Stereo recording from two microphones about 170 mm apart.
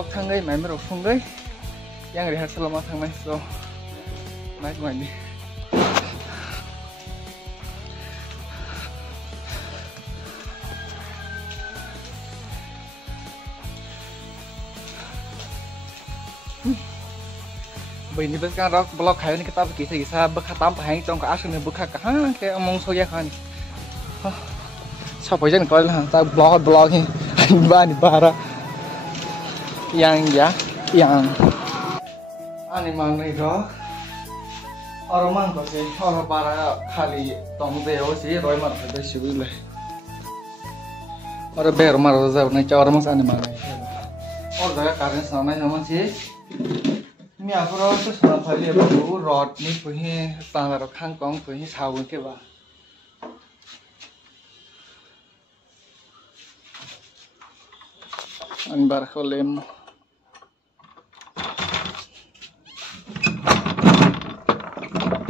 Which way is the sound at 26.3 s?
30° left (ahead or behind).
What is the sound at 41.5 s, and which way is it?
Speech, centre (ahead or behind).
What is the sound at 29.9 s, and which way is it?
A man's voice, 5° left (ahead or behind).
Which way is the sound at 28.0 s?
5° left (ahead or behind).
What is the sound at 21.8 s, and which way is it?
Speech, 5° right (ahead or behind).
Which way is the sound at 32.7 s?
5° right (ahead or behind).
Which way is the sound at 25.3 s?
Centre (ahead or behind).